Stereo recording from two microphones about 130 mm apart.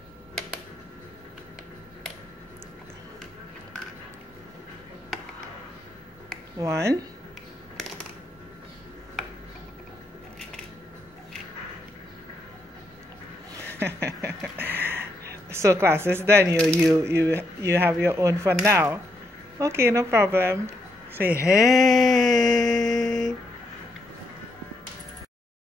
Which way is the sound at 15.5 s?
20° right (ahead or behind).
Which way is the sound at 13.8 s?
15° right (ahead or behind).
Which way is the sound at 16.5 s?
Centre (ahead or behind).